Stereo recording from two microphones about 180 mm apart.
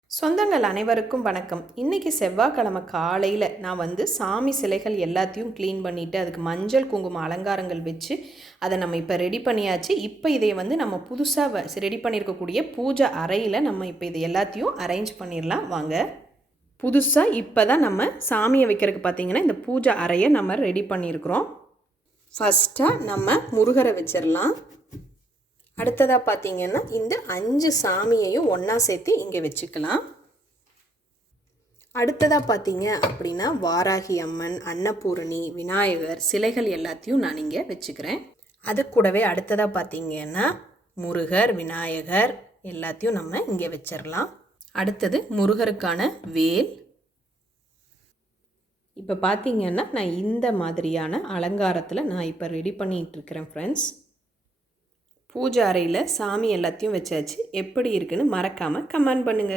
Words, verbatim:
சொந்தங்கள் அனைவருக்கும் வணக்கம். இன்றைக்கி செவ்வாய்க்கிழமை காலையில் நான் வந்து சாமி சிலைகள் எல்லாத்தையும் க்ளீன் பண்ணிவிட்டு அதுக்கு மஞ்சள் குங்குமம் அலங்காரங்கள் வச்சு அதை நம்ம இப்போ ரெடி பண்ணியாச்சு. இப்போ இதை வந்து நம்ம புதுசாக ரெடி பண்ணியிருக்கக்கூடிய பூஜை அறையில் நம்ம இப்போ இதை எல்லாத்தையும் அரேஞ்ச் பண்ணிடலாம் வாங்க. புதுசாக இப்போ தான் நம்ம சாமியை வைக்கிறதுக்கு பார்த்திங்கன்னா இந்த பூஜை அறையை நம்ம ரெடி பண்ணியிருக்கிறோம். ஃபஸ்ட்டாக நம்ம முருகரை வச்சிடலாம். அடுத்ததாக பார்த்திங்கன்னா இந்த அஞ்சு சாமியையும் ஒன்றா சேர்த்து இங்கே வச்சுக்கலாம். அடுத்ததாக பார்த்திங்க அப்படின்னா வாராகி அம்மன், அன்னபூரணி, விநாயகர் சிலைகள் எல்லாத்தையும் நான் இங்கே வச்சுக்கிறேன். அது கூடவே அடுத்ததாக பார்த்திங்கன்னா முருகர், விநாயகர் எல்லாத்தையும் நம்ம இங்கே வச்சிடலாம். அடுத்தது முருகருக்கான வேல். இப்போ பார்த்திங்கன்னா நான் இந்த மாதிரியான அலங்காரத்தில் நான் இப்போ ரெடி பண்ணிகிட்ருக்கிறேன் ஃப்ரெண்ட்ஸ். பூஜை அறையில் சாமி எல்லாத்தையும் வச்சாச்சு. எப்படி இருக்குன்னு மறக்காமல் கமெண்ட் பண்ணுங்கள்.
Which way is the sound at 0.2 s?
Centre (ahead or behind).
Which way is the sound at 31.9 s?
15° left (ahead or behind).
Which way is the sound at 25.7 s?
10° left (ahead or behind).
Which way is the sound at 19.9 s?
5° left (ahead or behind).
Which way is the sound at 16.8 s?
10° left (ahead or behind).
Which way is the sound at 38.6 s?
10° left (ahead or behind).